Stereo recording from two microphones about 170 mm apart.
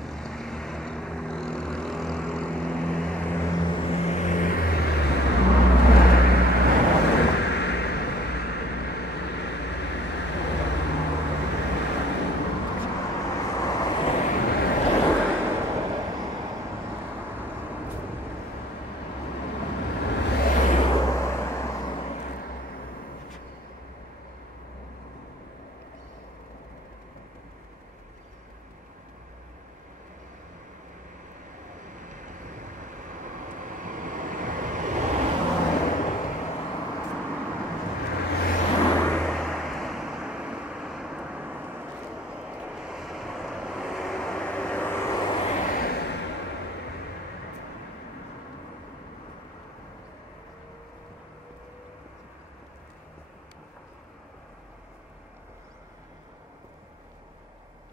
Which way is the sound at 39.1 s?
5° left (ahead or behind).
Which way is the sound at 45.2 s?
30° left (ahead or behind).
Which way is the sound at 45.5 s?
50° left (ahead or behind).